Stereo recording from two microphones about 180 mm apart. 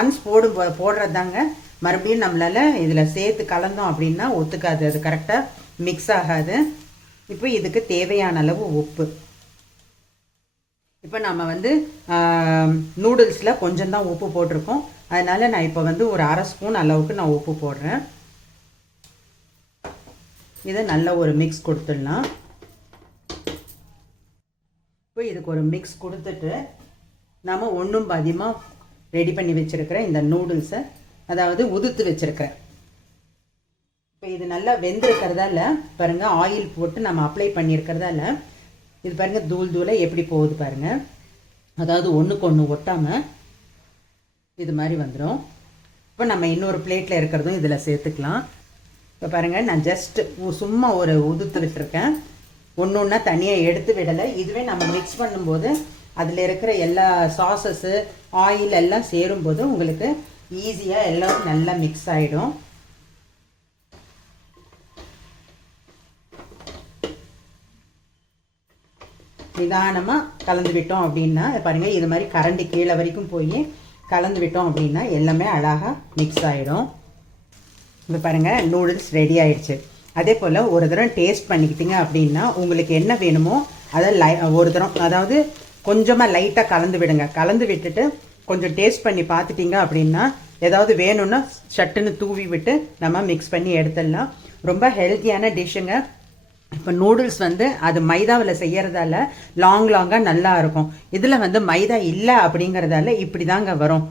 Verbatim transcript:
Once போடும் போடுறது தாங்க. மறுபடியும் நம்மளால் இதில் சேர்த்து கலந்தோம் அப்படின்னா ஒத்துக்காது, அது கரெக்டாக மிக்ஸ் ஆகாது. இப்போ இதுக்கு தேவையான அளவு உப்பு. இப்போ நம்ம வந்து நூடுல்ஸில் கொஞ்சம் தான் உப்பு போட்டிருக்கோம், அதனால் நான் இப்போ வந்து ஒரு அரை ஸ்பூன் அளவுக்கு நான் உப்பு போடுறேன். இதை நல்ல ஒரு மிக்ஸ் கொடுத்துடலாம். இப்போ இதுக்கு ஒரு மிக்ஸ் கொடுத்துட்டு நம்ம ஒன்றும் பாதியமாக ரெடி பண்ணி வச்சுருக்கிறேன் இந்த நூடுல்ஸை, அதாவது உதுத்து வச்சுருக்கிறேன். இப்போ இது நல்லா வெந்திருக்கிறதால பாருங்கள், ஆயில் போட்டு நம்ம அப்ளை பண்ணியிருக்கிறதால இது பாருங்கள் தூள் தூளை எப்படி போகுது பாருங்கள். அதாவது ஒன்றுக்கு ஒன்று ஒட்டாமல் இது மாதிரி வந்துடும். இப்போ நம்ம இன்னொரு பிளேட்டில் இருக்கிறதும் இதில் சேர்த்துக்கலாம். இப்போ பாருங்கள், நான் ஜஸ்ட்டு சும்மா ஒரு உதுத்து விட்டுருக்கேன், ஒன்று ஒன்றா தனியாக எடுத்து விடலை. இதுவே நம்ம மிக்ஸ் பண்ணும்போது அதில் இருக்கிற எல்லா சாஸஸ்ஸு ஆயில் எல்லாம் சேரும்போது உங்களுக்கு ஈஸியாக எல்லாம் நல்லா மிக்ஸ் ஆகிடும். நிதானமாக கலந்து விட்டோம் அப்படின்னா பாருங்கள், இது மாதிரி கரண்டி கீழே வரைக்கும் போய் கலந்து விட்டோம் அப்படின்னா எல்லாமே அழகாக மிக்ஸ் ஆகிடும். இப்போ பாருங்கள் நூடுல்ஸ் ரெடி ஆகிடுச்சு. அதே போல் ஒரு தரம் டேஸ்ட் பண்ணிக்கிட்டீங்க அப்படின்னா உங்களுக்கு என்ன வேணுமோ அதை லை ஒரு தரம் அதாவது கொஞ்சமாக லைட்டாக கலந்து விடுங்க. கலந்து விட்டுட்டு கொஞ்சம் டேஸ்ட் பண்ணி பார்த்துட்டிங்க அப்படின்னா ஏதாவது வேணும்னா சட்டுன்னு தூவி விட்டு நம்ம மிக்ஸ் பண்ணி எடுத்துடலாம். ரொம்ப ஹெல்த்தியான டிஷ்ஷுங்க. இப்போ நூடுல்ஸ் வந்து அது மைதாவில் செய்கிறதால லாங் லாங்காக நல்லா இருக்கும். இதில் வந்து மைதா இல்லை அப்படிங்கிறதால இப்படி தாங்க வரும்.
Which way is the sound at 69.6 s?
25° left (ahead or behind).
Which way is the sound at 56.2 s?
20° left (ahead or behind).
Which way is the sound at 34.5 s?
25° left (ahead or behind).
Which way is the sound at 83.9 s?
15° left (ahead or behind).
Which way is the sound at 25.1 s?
10° left (ahead or behind).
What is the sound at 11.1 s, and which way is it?
A woman's voice, 10° left (ahead or behind).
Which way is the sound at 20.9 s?
20° left (ahead or behind).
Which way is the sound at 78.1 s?
Centre (ahead or behind).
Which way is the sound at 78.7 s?
20° left (ahead or behind).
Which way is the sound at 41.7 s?
25° left (ahead or behind).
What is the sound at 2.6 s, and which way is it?
Speech, 5° left (ahead or behind).